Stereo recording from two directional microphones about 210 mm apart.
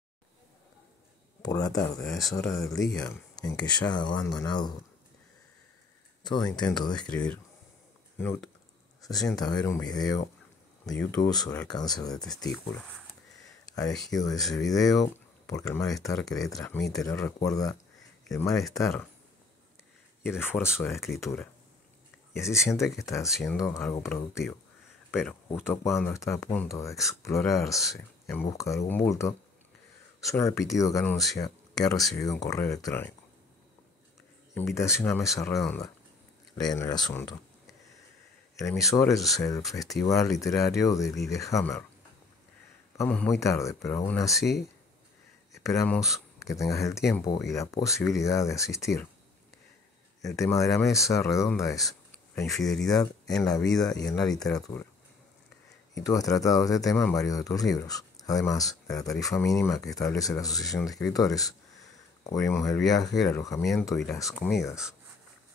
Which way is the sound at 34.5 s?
10° left (ahead or behind).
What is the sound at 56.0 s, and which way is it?
Speech, 15° left (ahead or behind).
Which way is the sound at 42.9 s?
5° left (ahead or behind).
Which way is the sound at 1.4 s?
20° left (ahead or behind).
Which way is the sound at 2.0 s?
Centre (ahead or behind).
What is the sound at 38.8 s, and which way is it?
Speech, 15° left (ahead or behind).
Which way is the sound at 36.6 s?
20° left (ahead or behind).